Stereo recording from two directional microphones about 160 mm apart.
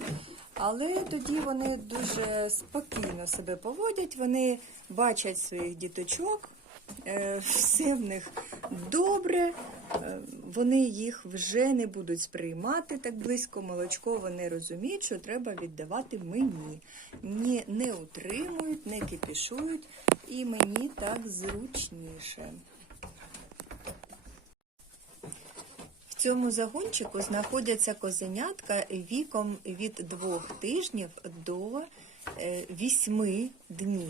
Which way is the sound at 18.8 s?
40° right (ahead or behind).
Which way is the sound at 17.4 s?
55° right (ahead or behind).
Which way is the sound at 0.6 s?
35° right (ahead or behind).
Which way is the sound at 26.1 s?
45° right (ahead or behind).